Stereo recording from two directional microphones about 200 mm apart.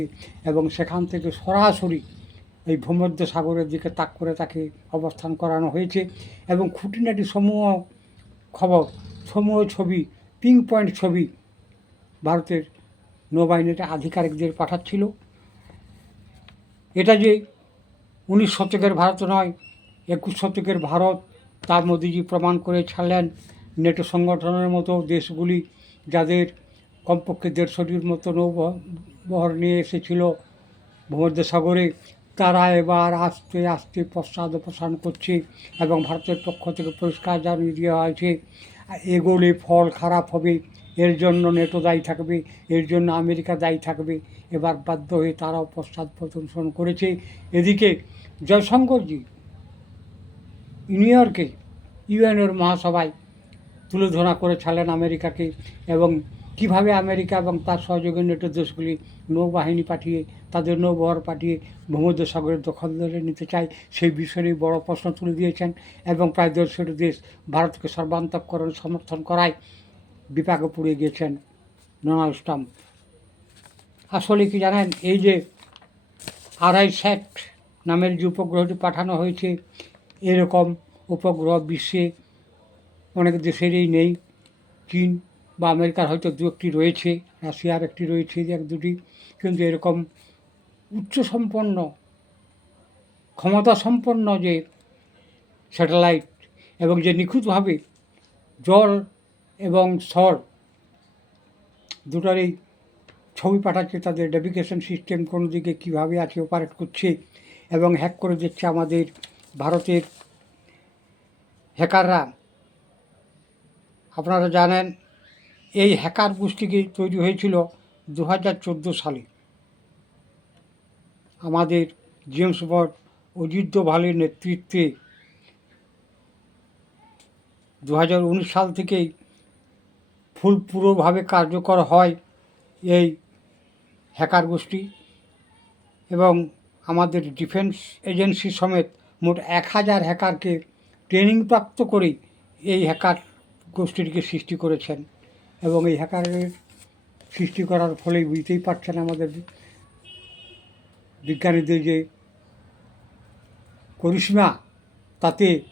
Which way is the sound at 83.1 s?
15° right (ahead or behind).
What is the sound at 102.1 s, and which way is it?
A man's voice, 15° right (ahead or behind).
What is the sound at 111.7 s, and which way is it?
Speech, 5° right (ahead or behind).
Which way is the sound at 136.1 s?
5° right (ahead or behind).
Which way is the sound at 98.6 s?
15° right (ahead or behind).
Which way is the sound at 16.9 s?
10° right (ahead or behind).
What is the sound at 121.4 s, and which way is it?
Speech, 10° right (ahead or behind).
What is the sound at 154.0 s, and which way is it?
Speech, 15° right (ahead or behind).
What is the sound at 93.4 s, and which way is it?
A man's voice, 15° right (ahead or behind).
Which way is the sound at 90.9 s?
15° right (ahead or behind).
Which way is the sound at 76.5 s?
10° right (ahead or behind).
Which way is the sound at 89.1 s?
15° right (ahead or behind).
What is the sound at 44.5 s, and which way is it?
Speech, 15° right (ahead or behind).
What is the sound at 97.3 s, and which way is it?
Speech, 5° right (ahead or behind).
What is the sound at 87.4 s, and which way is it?
Speech, 15° right (ahead or behind).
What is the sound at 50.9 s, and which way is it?
Speech, 15° right (ahead or behind).